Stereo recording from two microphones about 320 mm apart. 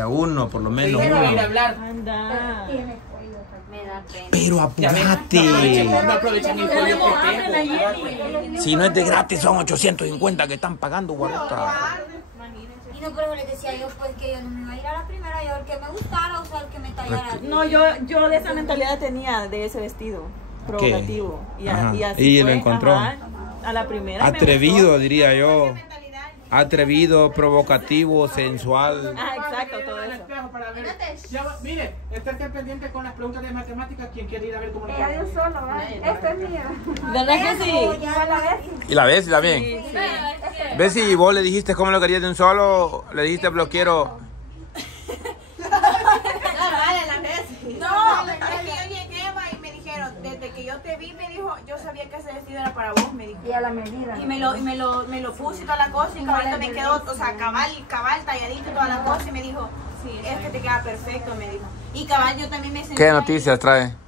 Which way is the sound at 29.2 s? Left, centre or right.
Centre.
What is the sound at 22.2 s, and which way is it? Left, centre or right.
Speech, left.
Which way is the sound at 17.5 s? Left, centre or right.
Left.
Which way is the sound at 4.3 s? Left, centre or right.
Centre.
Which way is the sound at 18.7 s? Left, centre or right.
Centre.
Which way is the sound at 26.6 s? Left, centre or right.
Left.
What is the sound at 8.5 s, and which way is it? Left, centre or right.
A woman's voice, centre.